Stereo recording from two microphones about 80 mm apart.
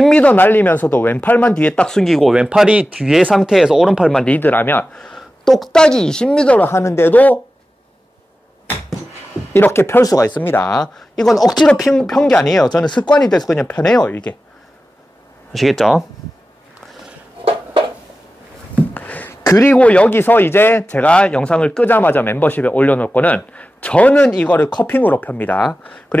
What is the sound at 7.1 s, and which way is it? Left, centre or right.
Speech, left.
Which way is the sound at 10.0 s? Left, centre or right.
Left.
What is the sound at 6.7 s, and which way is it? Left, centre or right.
Speech, left.